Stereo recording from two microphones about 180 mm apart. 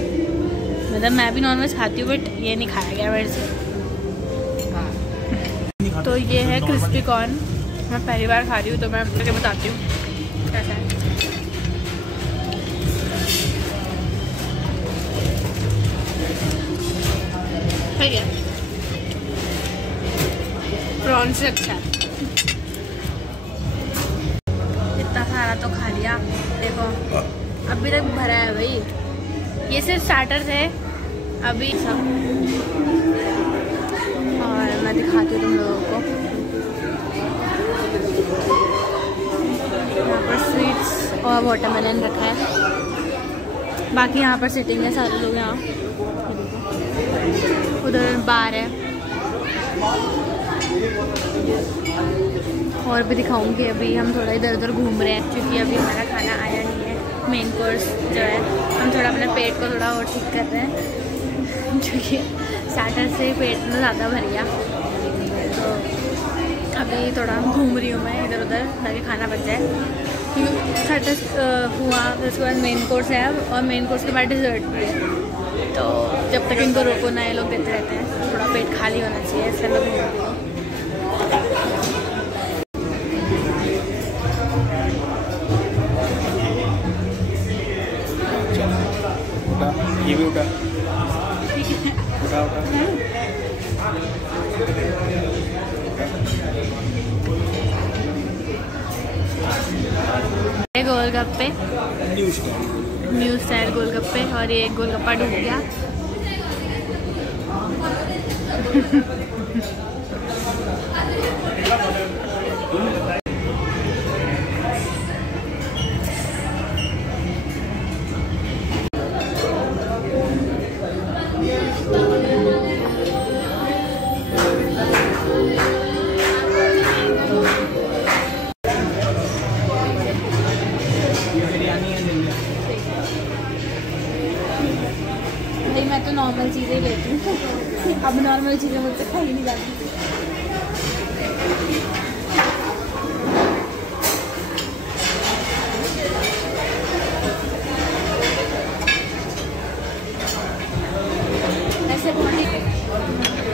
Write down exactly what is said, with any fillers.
मतलब मैं भी नॉनवेज खाती हूँ बट ये नहीं खाया गया मेरे से। हाँ। तो ये है क्रिस्पी कॉर्न, मैं पहली बार खा रही हूँ तो मैं आपको बताती हूँ कैसा है। सही है, प्रॉन से अच्छा है। इतना सारा तो खा लिया, देखो अभी तक भरा है भाई। ये सिर्फ स्टार्टर थे अभी सब, और मैं दिखाती हूँ तुम लोगों को। यहाँ पर स्वीट्स और वाटरमेलन रखा है। बाकी यहाँ पर सिटिंग है सारे लोग, यहाँ उधर बार है और भी दिखाऊंगी। अभी हम थोड़ा इधर उधर घूम रहे हैं क्योंकि अभी हमारा खाना आया नहीं है। मेन कोर्स जो है हम थोड़ा अपने पेट को थोड़ा और ठीक कर रहे हैं क्योंकि स्टार्टर से पेट में ज़्यादा भर गया। तो अभी थोड़ा घूम रही हूँ मैं इधर उधर ताकि खाना बच जाए। क्योंकि स्टार्टर हुआ तो उसके बाद मेन कोर्स है अब, और मेन कोर्स के बाद डिज़र्ट भी है। तो जब तक इनको रोको ना ये लोग देते रहते हैं, थोड़ा पेट खाली होना चाहिए, इसलिए मैं घूम रही हूँ। ये भी उठा उठा उठा गोलगप्पे, न्यू स्टाइल गोलगप्पे, और ये गोलगप्पा डूब गया। मैं तो नॉर्मल चीज़ें लेती हूँ, अब नॉर्मल चीज़ें मुझसे खाई नहीं जाती। ऐसे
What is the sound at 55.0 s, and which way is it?
A woman's voice, 5° left (ahead or behind).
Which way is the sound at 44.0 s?
10° left (ahead or behind).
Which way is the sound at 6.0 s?
5° left (ahead or behind).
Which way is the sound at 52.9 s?
15° left (ahead or behind).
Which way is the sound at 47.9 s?
5° left (ahead or behind).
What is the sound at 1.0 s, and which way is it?
A woman's voice, centre (ahead or behind).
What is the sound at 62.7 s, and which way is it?
A woman's voice, 10° left (ahead or behind).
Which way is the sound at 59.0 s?
5° left (ahead or behind).